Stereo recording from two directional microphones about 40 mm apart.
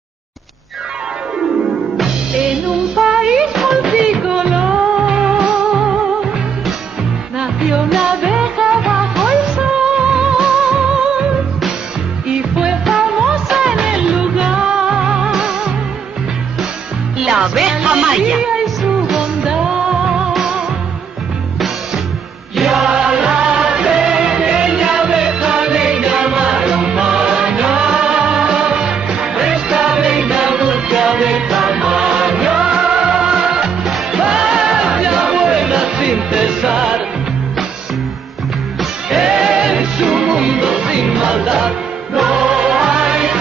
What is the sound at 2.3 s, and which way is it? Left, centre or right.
Music, centre.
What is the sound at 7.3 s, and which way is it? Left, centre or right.
Music, centre.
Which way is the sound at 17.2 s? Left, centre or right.
Right.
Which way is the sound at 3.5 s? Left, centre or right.
Centre.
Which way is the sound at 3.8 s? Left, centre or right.
Right.